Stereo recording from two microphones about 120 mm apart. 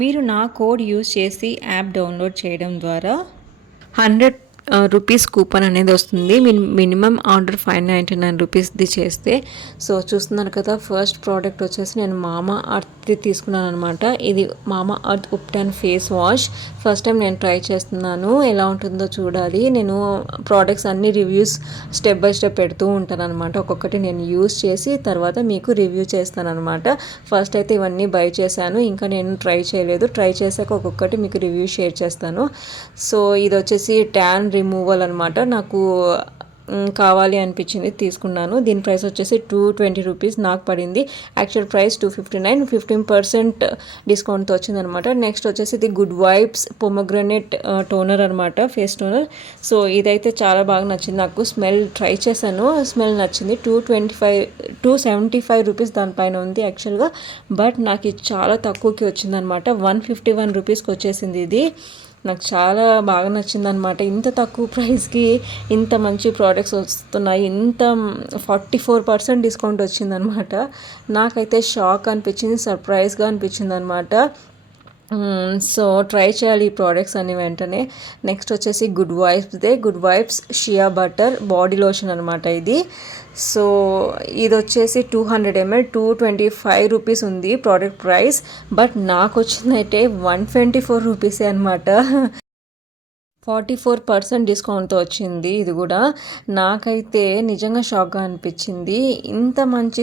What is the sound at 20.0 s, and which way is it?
Speech, 35° right (ahead or behind).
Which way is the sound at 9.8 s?
30° right (ahead or behind).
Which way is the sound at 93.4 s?
40° right (ahead or behind).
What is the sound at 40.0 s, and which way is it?
A woman's voice, 40° right (ahead or behind).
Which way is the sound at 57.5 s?
50° right (ahead or behind).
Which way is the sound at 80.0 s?
25° right (ahead or behind).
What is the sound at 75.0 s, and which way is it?
Speech, 40° right (ahead or behind).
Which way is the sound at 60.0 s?
55° right (ahead or behind).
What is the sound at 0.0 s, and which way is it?
Speech, 65° right (ahead or behind).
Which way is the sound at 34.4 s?
30° right (ahead or behind).